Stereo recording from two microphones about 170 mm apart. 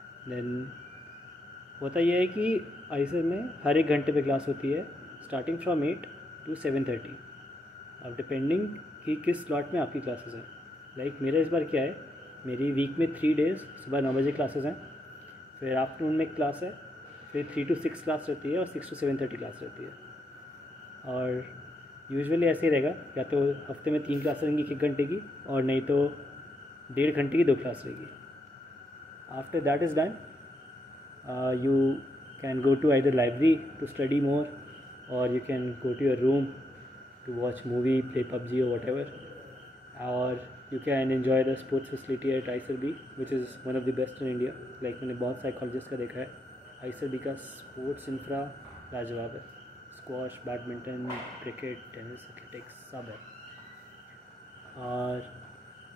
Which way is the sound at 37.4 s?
10° right (ahead or behind).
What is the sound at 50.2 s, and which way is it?
Speech, 10° right (ahead or behind).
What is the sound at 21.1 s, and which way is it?
Speech, 10° right (ahead or behind).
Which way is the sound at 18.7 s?
10° right (ahead or behind).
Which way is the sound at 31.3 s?
15° right (ahead or behind).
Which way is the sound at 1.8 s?
5° right (ahead or behind).